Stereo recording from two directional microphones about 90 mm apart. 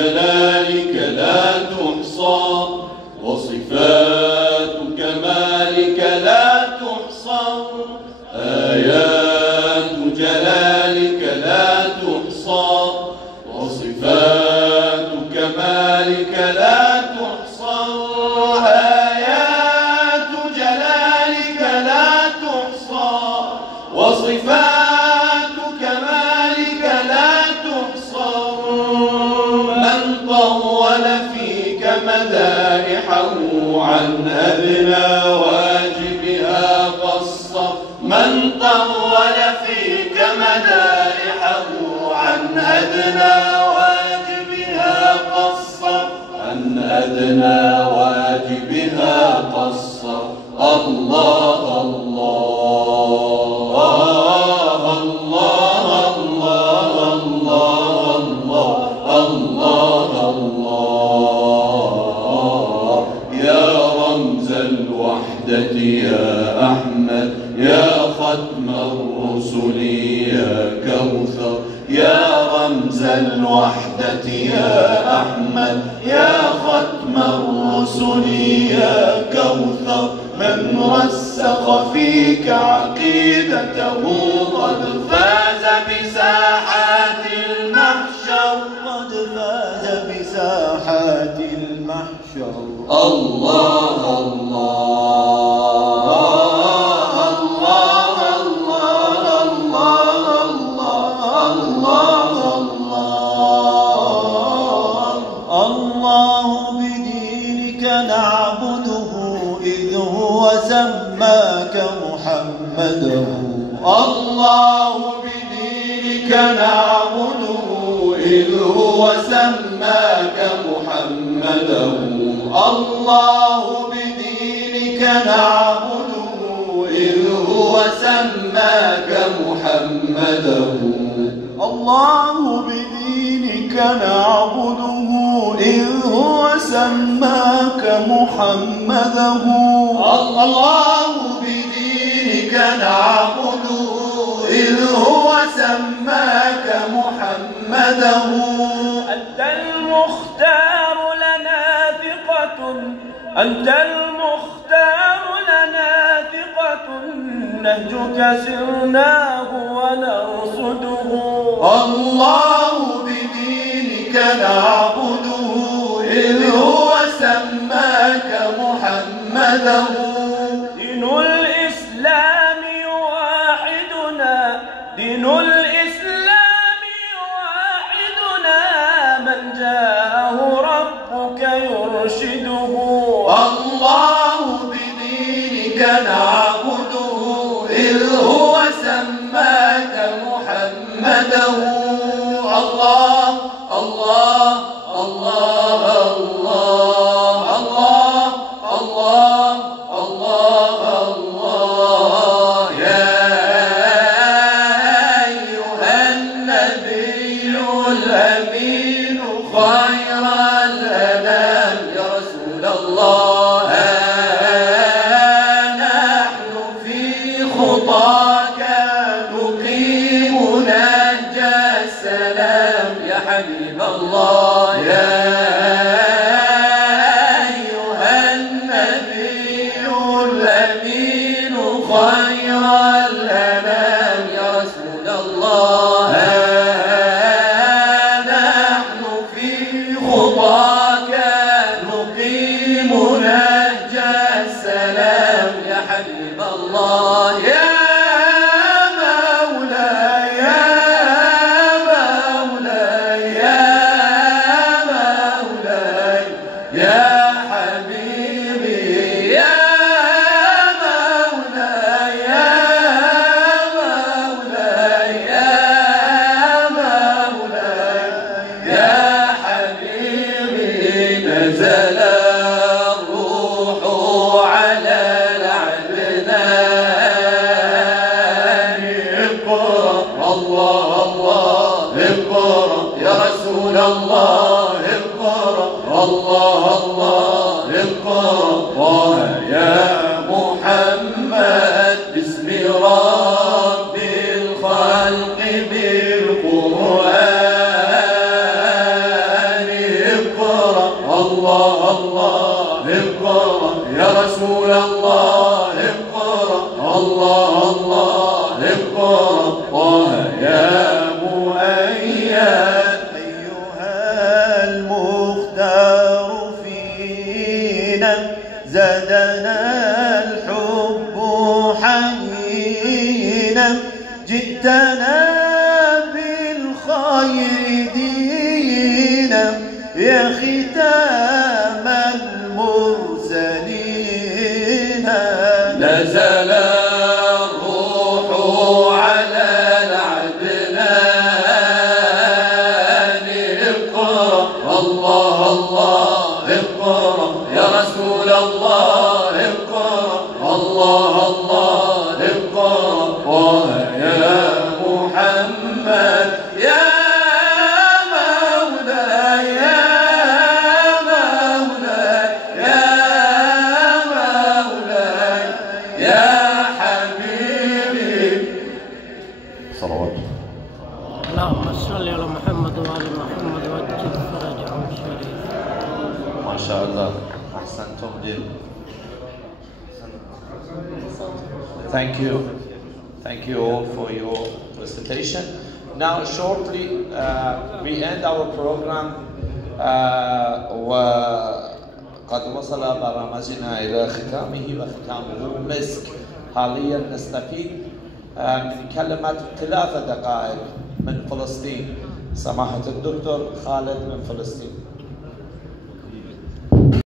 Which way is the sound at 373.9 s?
15° left (ahead or behind).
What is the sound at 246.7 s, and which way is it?
Chant, 35° right (ahead or behind).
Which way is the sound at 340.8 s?
30° right (ahead or behind).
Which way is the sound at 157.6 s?
35° right (ahead or behind).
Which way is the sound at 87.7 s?
40° right (ahead or behind).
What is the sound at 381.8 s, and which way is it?
A man's voice, 30° right (ahead or behind).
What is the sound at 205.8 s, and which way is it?
Mantra, 35° right (ahead or behind).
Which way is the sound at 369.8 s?
25° right (ahead or behind).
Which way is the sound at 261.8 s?
30° right (ahead or behind).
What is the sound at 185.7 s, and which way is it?
Chant, 35° right (ahead or behind).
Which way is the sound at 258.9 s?
35° right (ahead or behind).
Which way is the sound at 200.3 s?
35° right (ahead or behind).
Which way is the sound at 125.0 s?
40° right (ahead or behind).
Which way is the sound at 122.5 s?
40° right (ahead or behind).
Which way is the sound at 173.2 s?
40° right (ahead or behind).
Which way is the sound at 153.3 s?
40° right (ahead or behind).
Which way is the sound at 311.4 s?
30° right (ahead or behind).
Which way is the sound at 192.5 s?
35° right (ahead or behind).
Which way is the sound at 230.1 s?
30° right (ahead or behind).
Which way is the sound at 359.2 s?
35° right (ahead or behind).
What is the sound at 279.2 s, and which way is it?
Mantra, 30° right (ahead or behind).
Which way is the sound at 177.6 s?
40° right (ahead or behind).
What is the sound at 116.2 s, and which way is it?
Chant, 40° right (ahead or behind).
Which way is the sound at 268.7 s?
35° right (ahead or behind).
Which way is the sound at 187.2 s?
35° right (ahead or behind).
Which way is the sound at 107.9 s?
45° right (ahead or behind).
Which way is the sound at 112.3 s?
40° right (ahead or behind).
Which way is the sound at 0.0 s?
45° right (ahead or behind).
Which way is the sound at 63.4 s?
40° right (ahead or behind).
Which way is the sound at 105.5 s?
40° right (ahead or behind).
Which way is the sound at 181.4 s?
40° right (ahead or behind).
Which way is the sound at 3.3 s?
45° right (ahead or behind).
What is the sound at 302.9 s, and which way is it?
Mantra, 30° right (ahead or behind).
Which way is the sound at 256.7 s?
30° right (ahead or behind).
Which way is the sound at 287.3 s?
30° right (ahead or behind).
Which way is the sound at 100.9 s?
40° right (ahead or behind).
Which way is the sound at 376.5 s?
30° right (ahead or behind).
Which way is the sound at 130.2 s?
40° right (ahead or behind).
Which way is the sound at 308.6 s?
35° right (ahead or behind).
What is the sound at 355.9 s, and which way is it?
Chant, 30° right (ahead or behind).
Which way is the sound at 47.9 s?
40° right (ahead or behind).